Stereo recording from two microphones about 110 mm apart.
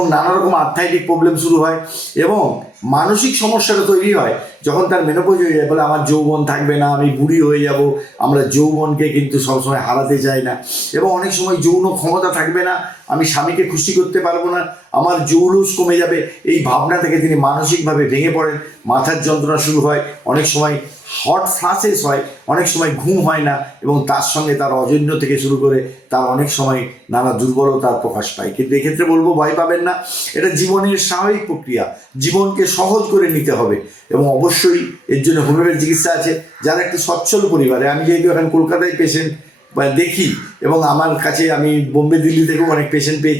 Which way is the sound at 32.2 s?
25° left (ahead or behind).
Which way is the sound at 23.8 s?
15° left (ahead or behind).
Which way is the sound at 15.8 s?
10° left (ahead or behind).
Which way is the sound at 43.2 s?
20° left (ahead or behind).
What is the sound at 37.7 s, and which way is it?
Speech, 20° left (ahead or behind).